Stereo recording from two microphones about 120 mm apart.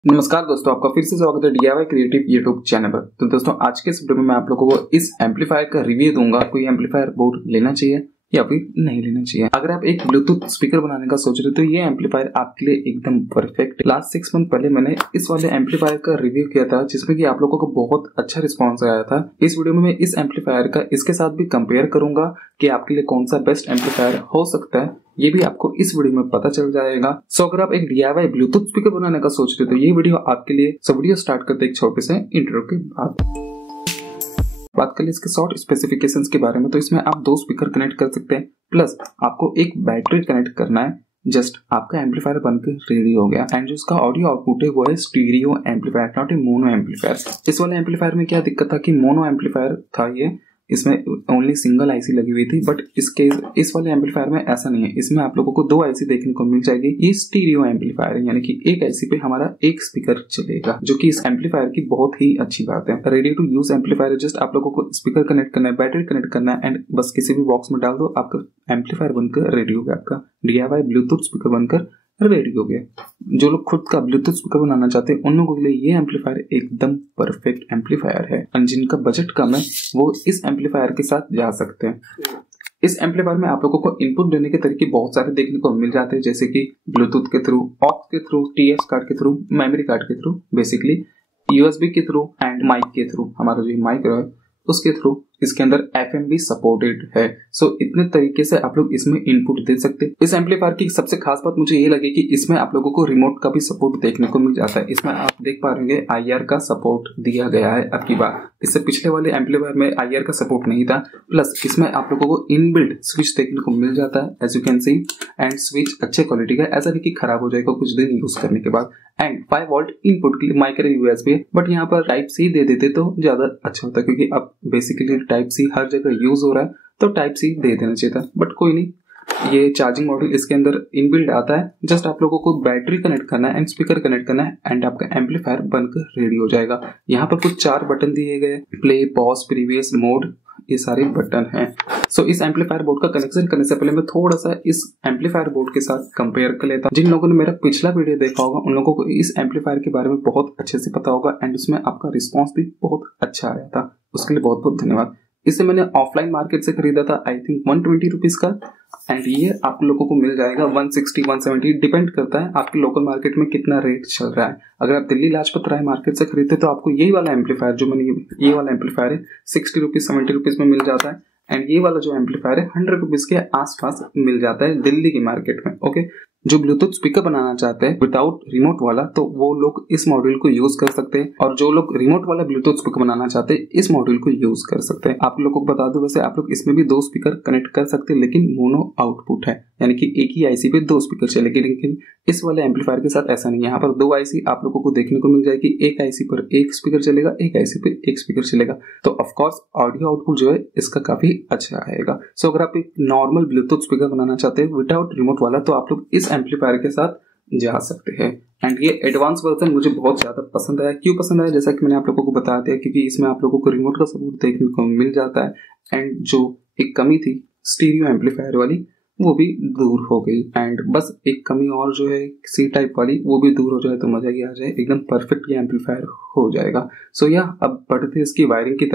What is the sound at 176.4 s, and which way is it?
Speech, 40° right (ahead or behind).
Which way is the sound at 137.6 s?
35° right (ahead or behind).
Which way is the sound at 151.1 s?
30° right (ahead or behind).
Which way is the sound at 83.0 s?
20° right (ahead or behind).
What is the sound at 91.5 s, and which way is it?
Plop, centre (ahead or behind).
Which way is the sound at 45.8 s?
40° right (ahead or behind).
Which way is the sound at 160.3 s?
25° right (ahead or behind).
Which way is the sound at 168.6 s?
20° right (ahead or behind).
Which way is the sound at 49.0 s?
25° right (ahead or behind).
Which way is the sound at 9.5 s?
20° right (ahead or behind).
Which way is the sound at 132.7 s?
40° right (ahead or behind).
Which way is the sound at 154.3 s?
30° right (ahead or behind).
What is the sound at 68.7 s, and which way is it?
Speech, 35° right (ahead or behind).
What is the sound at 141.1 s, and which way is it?
Speech, 15° right (ahead or behind).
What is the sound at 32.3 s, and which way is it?
Speech, 20° right (ahead or behind).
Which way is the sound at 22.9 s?
30° right (ahead or behind).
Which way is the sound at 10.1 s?
35° right (ahead or behind).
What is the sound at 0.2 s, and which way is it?
Speech, 30° right (ahead or behind).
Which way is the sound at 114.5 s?
30° right (ahead or behind).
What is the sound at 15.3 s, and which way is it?
Speech, 20° right (ahead or behind).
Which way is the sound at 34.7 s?
35° right (ahead or behind).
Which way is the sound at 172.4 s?
20° right (ahead or behind).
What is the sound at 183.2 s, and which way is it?
Speech, 35° right (ahead or behind).